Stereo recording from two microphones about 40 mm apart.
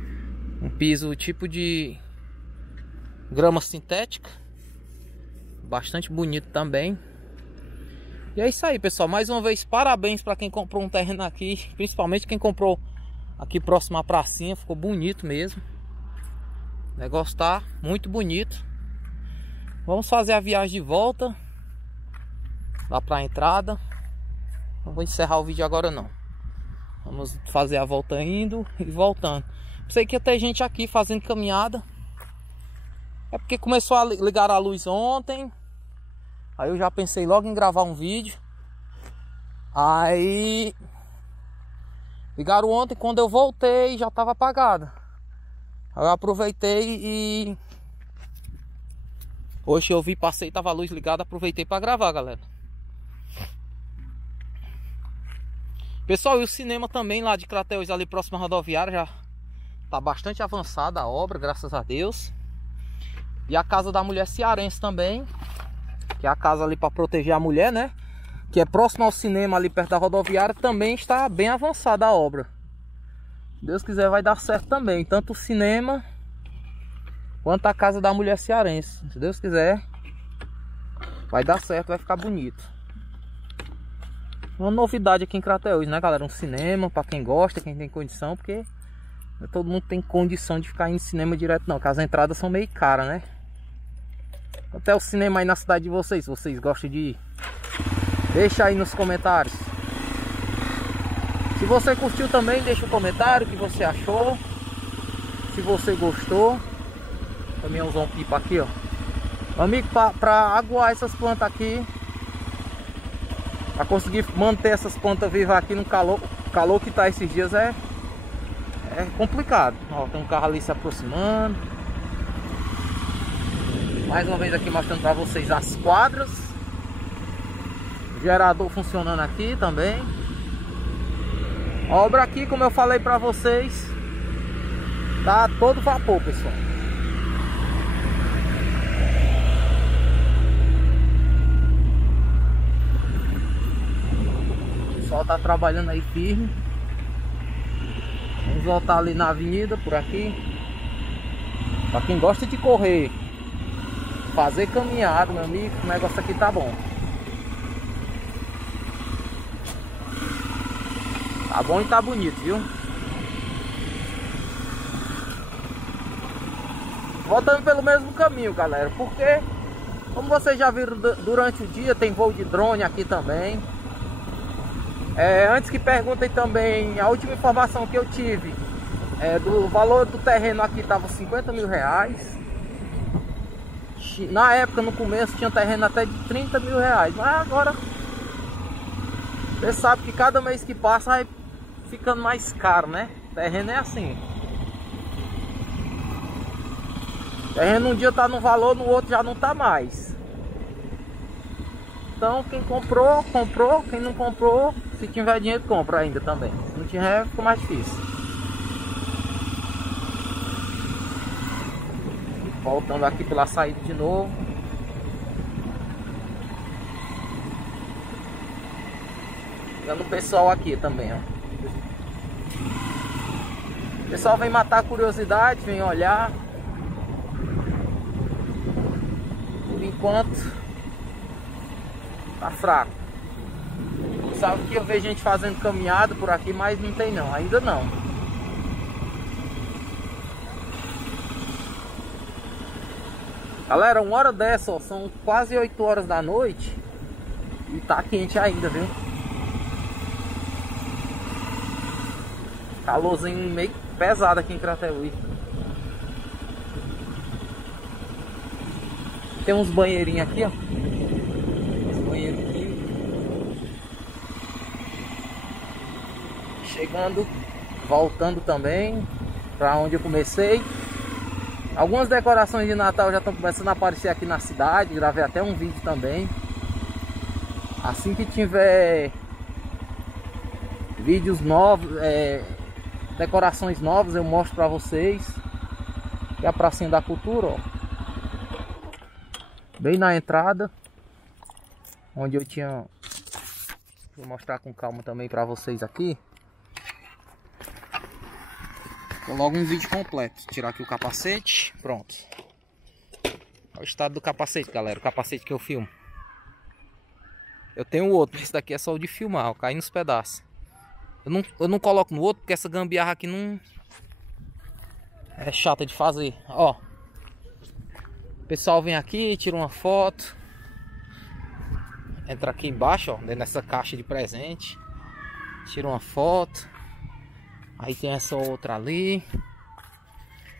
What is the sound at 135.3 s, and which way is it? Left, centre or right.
Speech, right.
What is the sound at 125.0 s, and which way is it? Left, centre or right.
Speech, right.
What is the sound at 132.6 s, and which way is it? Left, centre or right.
Speech, right.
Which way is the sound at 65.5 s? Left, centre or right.
Centre.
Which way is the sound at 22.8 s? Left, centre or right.
Right.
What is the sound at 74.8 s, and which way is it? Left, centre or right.
Speech, right.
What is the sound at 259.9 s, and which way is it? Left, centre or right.
A man's voice, right.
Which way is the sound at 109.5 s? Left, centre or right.
Right.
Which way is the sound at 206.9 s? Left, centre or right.
Right.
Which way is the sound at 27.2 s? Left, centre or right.
Right.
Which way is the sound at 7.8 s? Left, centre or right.
Right.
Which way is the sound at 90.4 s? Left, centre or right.
Right.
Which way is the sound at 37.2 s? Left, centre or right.
Right.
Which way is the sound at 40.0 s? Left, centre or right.
Right.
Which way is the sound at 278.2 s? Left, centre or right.
Right.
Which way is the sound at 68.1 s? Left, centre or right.
Centre.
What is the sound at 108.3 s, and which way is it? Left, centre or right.
Speech, right.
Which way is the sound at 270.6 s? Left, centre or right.
Left.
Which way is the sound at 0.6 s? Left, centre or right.
Right.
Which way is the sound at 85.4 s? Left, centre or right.
Right.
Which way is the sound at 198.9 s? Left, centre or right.
Right.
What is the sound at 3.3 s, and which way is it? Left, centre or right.
Speech, right.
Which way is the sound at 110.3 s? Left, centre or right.
Right.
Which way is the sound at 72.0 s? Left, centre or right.
Right.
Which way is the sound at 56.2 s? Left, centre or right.
Right.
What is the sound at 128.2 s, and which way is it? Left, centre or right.
Speech, right.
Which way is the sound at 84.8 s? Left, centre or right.
Right.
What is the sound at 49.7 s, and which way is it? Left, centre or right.
Speech, right.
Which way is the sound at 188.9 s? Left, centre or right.
Left.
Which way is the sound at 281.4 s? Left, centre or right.
Right.